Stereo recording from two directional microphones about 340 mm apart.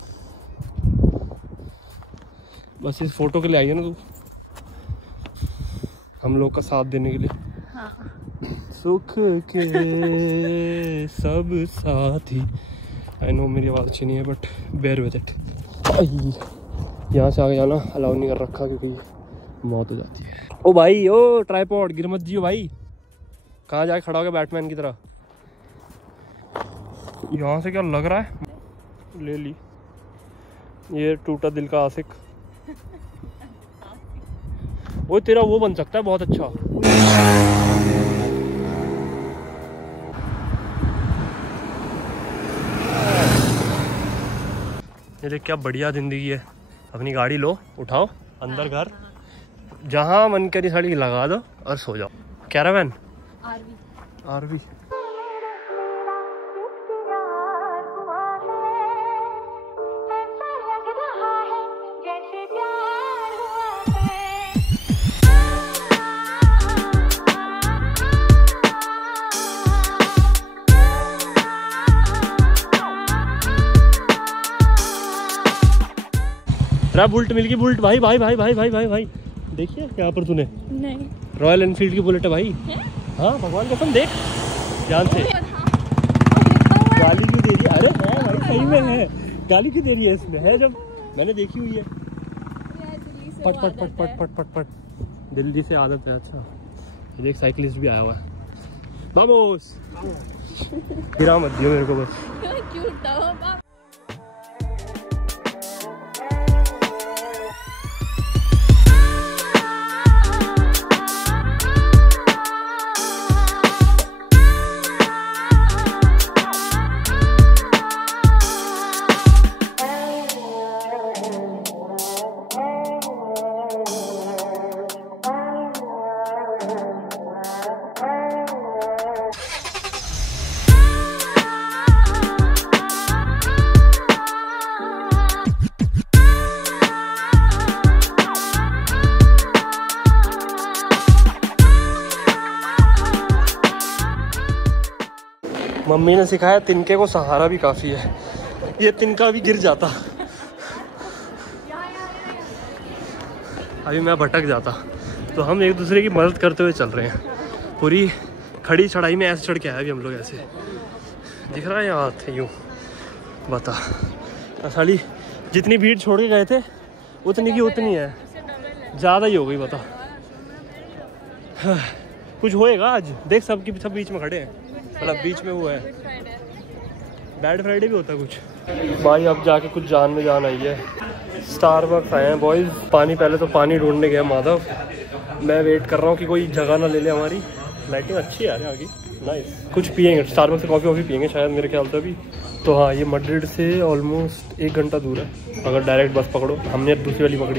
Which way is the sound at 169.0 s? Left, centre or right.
Centre.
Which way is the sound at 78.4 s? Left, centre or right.
Centre.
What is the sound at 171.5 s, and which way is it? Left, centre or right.
Speech, centre.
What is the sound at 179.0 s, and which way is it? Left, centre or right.
Speech, centre.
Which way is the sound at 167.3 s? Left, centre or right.
Centre.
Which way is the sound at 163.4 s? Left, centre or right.
Centre.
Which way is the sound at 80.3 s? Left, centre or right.
Centre.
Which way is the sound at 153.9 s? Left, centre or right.
Centre.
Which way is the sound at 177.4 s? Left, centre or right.
Right.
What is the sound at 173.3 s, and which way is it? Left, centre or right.
A man's voice, centre.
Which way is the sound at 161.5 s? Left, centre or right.
Centre.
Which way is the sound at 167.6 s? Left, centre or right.
Right.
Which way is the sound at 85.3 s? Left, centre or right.
Centre.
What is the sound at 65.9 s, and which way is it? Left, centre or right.
Music, centre.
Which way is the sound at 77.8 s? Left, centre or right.
Left.